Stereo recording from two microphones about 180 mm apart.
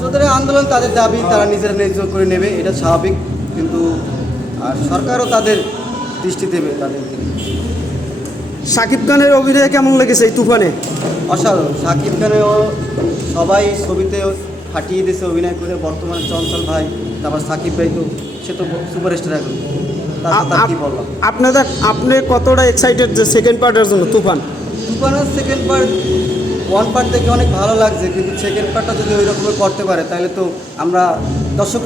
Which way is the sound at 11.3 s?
Centre (ahead or behind).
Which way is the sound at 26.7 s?
Centre (ahead or behind).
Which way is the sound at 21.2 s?
20° left (ahead or behind).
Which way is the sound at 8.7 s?
20° left (ahead or behind).